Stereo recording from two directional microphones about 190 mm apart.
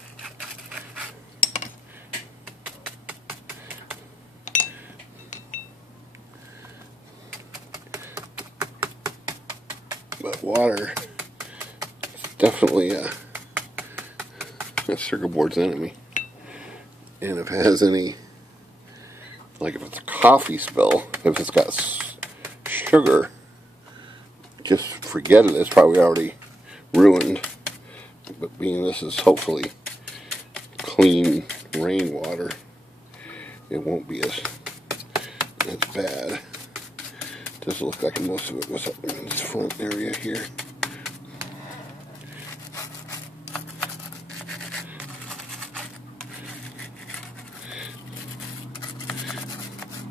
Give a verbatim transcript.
But water is definitely a, a circuit board's enemy. And if it has any, like if it's a coffee spill, if it's got sugar, just forget it. It's probably already ruined. But being this is hopefully clean rainwater, it won't be as as bad. It does look like most of it was up in this front area here.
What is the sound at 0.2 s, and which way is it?
Pant, centre (ahead or behind).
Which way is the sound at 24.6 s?
20° right (ahead or behind).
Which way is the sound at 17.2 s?
15° right (ahead or behind).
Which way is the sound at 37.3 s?
5° left (ahead or behind).